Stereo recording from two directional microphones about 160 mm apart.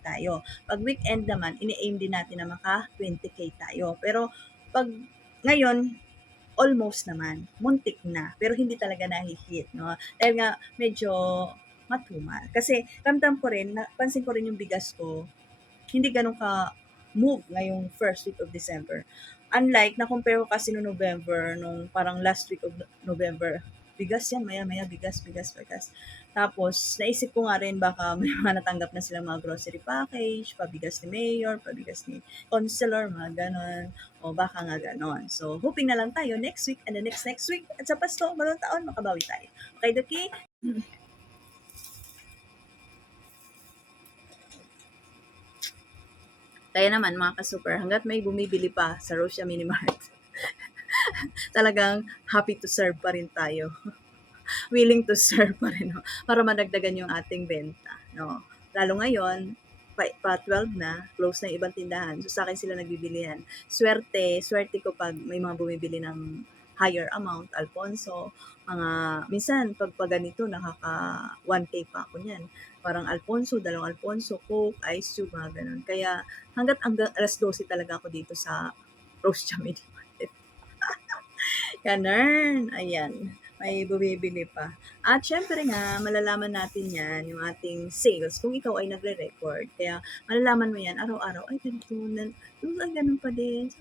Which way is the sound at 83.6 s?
20° left (ahead or behind).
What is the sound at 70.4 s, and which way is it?
Speech, 10° left (ahead or behind).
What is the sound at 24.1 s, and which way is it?
A woman's voice, 5° left (ahead or behind).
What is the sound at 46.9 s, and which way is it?
Speech, 5° left (ahead or behind).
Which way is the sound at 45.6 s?
25° left (ahead or behind).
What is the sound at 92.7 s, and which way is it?
Speech, 10° left (ahead or behind).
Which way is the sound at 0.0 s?
5° left (ahead or behind).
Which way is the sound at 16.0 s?
5° left (ahead or behind).